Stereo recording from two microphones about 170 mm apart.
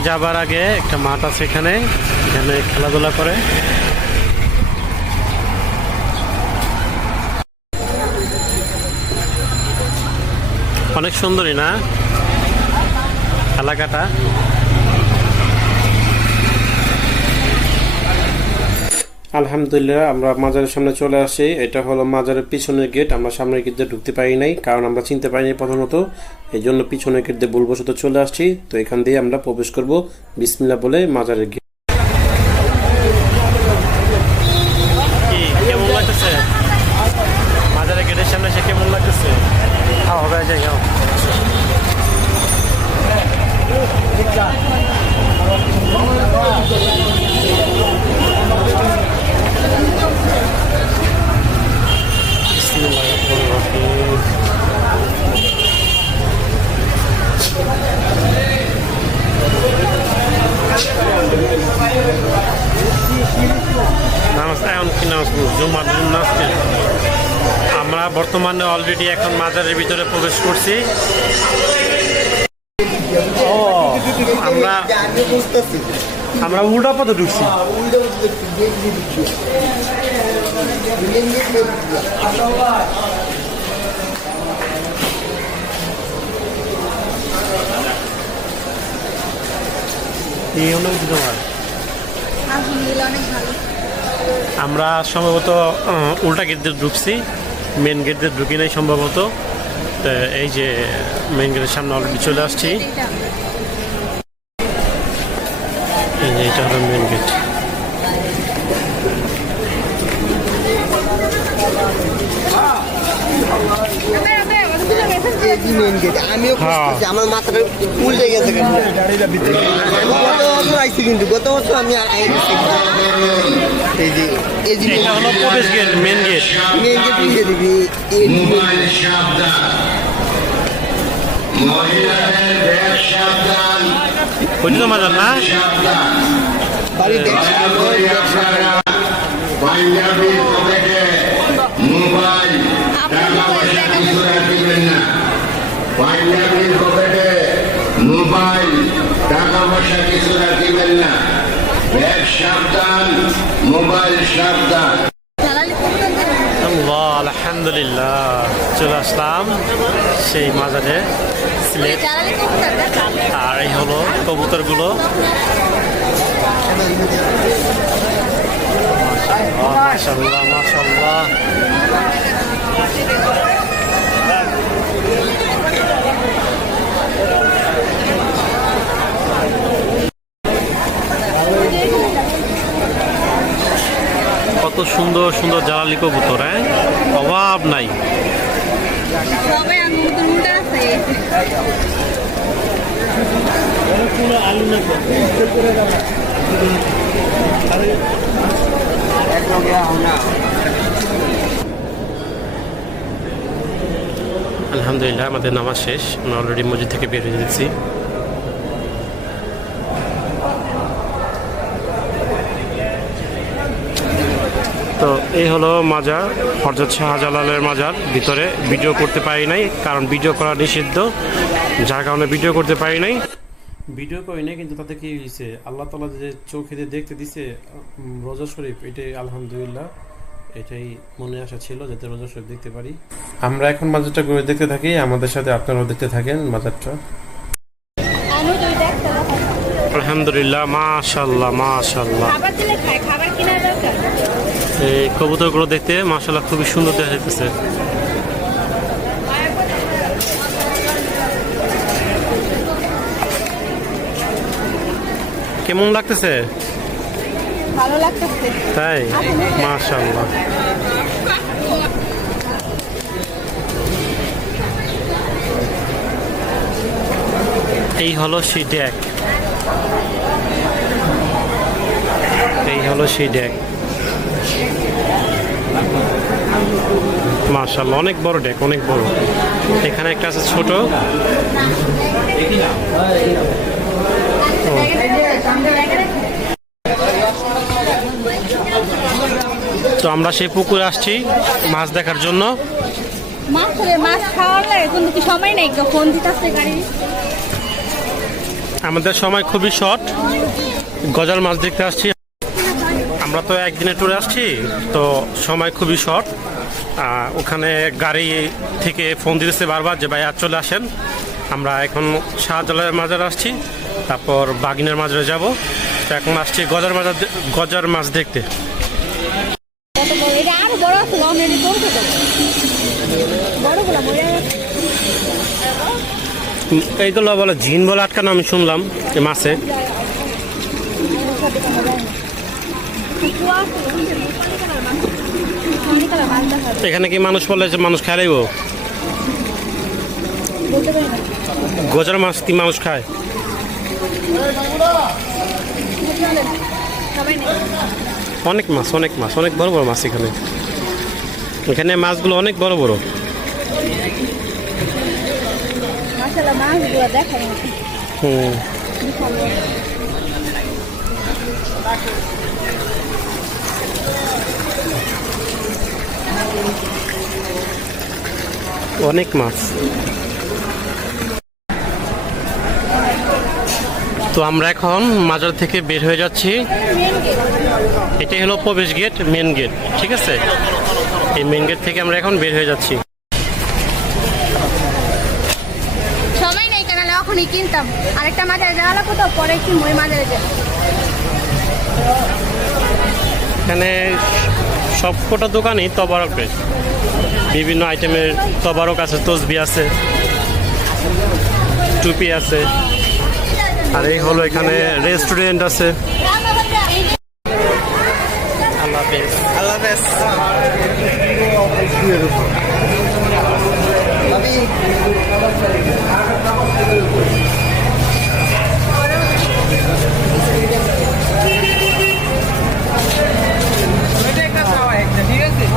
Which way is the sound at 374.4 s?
Centre (ahead or behind).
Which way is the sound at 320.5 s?
45° right (ahead or behind).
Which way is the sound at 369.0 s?
Centre (ahead or behind).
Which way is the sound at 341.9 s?
Centre (ahead or behind).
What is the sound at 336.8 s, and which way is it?
Speech, 5° right (ahead or behind).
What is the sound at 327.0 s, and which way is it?
Speech, 10° left (ahead or behind).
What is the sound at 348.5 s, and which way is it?
Speech, centre (ahead or behind).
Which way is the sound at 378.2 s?
5° left (ahead or behind).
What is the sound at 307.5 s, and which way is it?
A man's voice, 10° left (ahead or behind).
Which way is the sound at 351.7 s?
Centre (ahead or behind).